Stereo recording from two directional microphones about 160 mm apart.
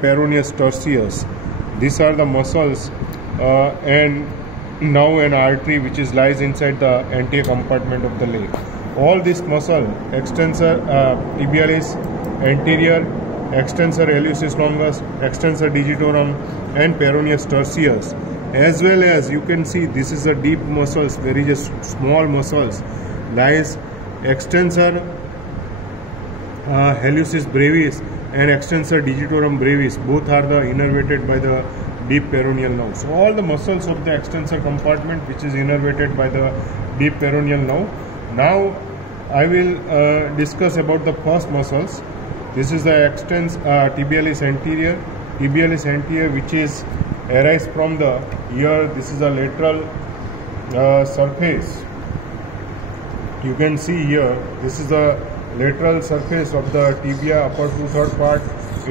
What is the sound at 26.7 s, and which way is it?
Speech, 90° right.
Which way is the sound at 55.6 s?
60° right (ahead or behind).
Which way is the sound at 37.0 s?
65° right (ahead or behind).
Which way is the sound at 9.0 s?
85° right.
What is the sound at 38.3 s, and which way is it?
Speech, 90° right.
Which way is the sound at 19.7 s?
80° right.